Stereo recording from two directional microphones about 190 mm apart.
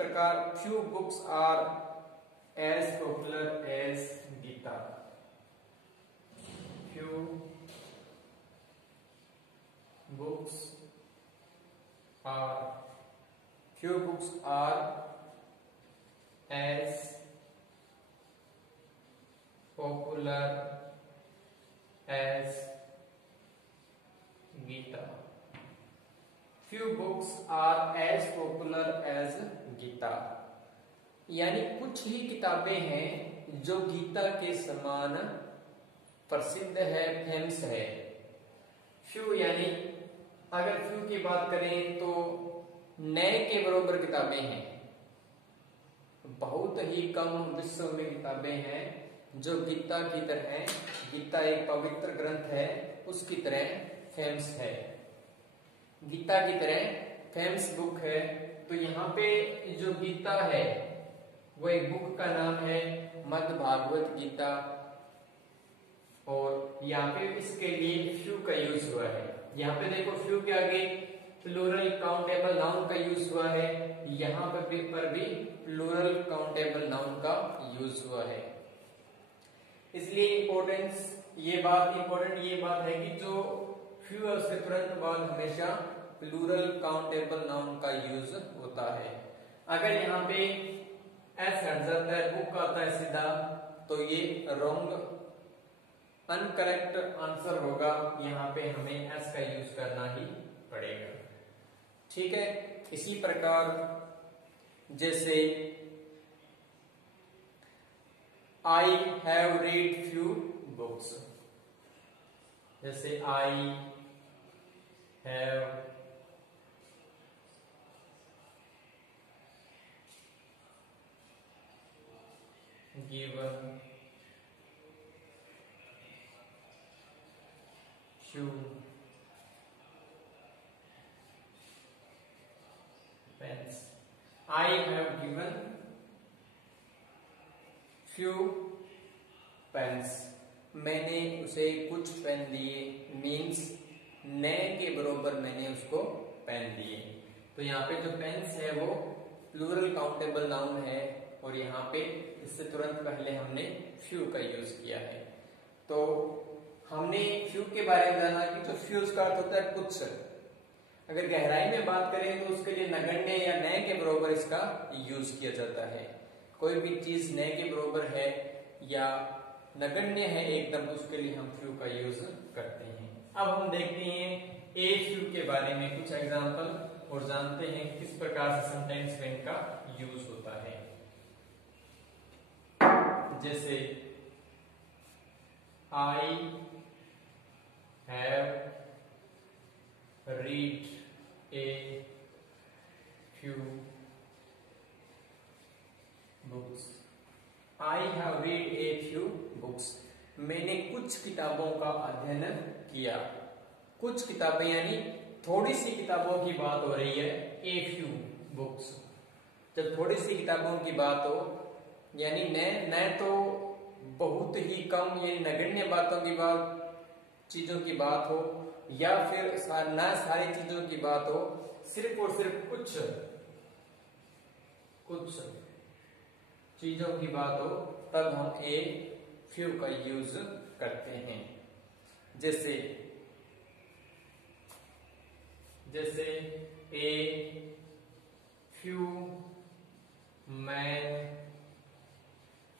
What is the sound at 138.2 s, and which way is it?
Speech, 20° left (ahead or behind).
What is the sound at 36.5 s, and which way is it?
Speech, 20° left (ahead or behind).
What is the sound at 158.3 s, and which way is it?
A man's voice, 20° left (ahead or behind).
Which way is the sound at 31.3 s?
20° left (ahead or behind).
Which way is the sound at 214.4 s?
20° left (ahead or behind).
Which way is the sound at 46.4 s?
20° left (ahead or behind).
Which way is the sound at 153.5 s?
25° left (ahead or behind).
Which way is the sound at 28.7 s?
20° left (ahead or behind).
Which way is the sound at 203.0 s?
15° left (ahead or behind).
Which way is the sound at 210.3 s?
15° left (ahead or behind).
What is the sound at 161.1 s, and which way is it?
Speech, 20° left (ahead or behind).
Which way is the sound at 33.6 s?
20° left (ahead or behind).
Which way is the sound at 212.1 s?
20° left (ahead or behind).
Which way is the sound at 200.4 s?
15° left (ahead or behind).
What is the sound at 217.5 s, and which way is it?
Speech, 20° left (ahead or behind).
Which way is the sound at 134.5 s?
10° left (ahead or behind).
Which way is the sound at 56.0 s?
20° left (ahead or behind).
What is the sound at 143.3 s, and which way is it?
A woman's voice, centre (ahead or behind).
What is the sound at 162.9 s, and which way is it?
A man's voice, 15° left (ahead or behind).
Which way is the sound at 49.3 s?
20° left (ahead or behind).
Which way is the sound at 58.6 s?
15° left (ahead or behind).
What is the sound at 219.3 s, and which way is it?
Speech, 20° left (ahead or behind).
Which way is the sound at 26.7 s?
10° left (ahead or behind).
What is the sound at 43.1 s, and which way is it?
Speech, 20° left (ahead or behind).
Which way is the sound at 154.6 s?
20° left (ahead or behind).